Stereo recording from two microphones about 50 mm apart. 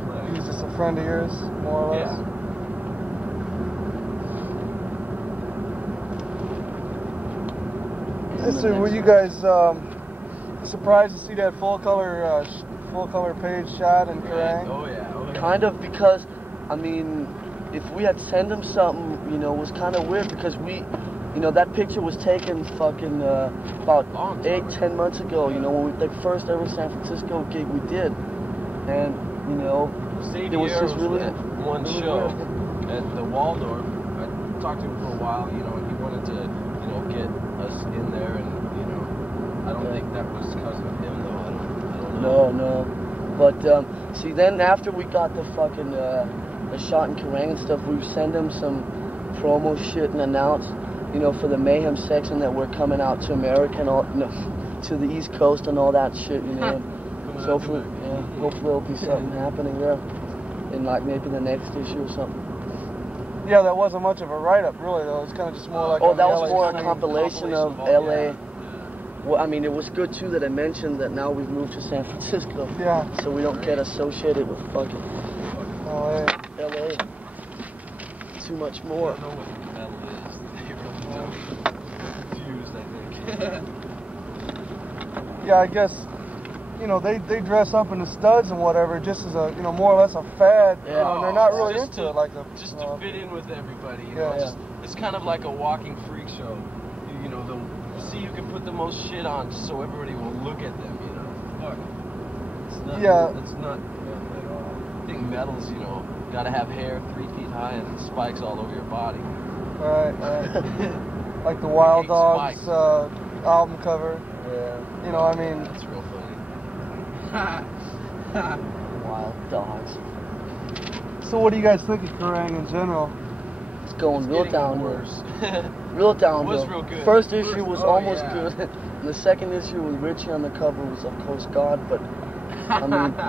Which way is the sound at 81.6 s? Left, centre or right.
Right.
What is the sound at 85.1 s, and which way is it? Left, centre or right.
Vehicle, right.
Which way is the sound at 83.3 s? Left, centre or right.
Right.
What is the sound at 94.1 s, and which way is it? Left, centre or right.
Speech, right.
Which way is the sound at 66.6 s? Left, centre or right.
Right.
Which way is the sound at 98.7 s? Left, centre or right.
Right.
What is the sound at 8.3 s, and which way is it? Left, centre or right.
Speech, right.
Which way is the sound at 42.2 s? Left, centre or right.
Right.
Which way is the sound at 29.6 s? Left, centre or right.
Right.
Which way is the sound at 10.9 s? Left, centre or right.
Right.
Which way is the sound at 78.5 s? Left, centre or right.
Right.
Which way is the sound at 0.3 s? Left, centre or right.
Right.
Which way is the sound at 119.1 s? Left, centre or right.
Right.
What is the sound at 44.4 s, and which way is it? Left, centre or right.
Speech, right.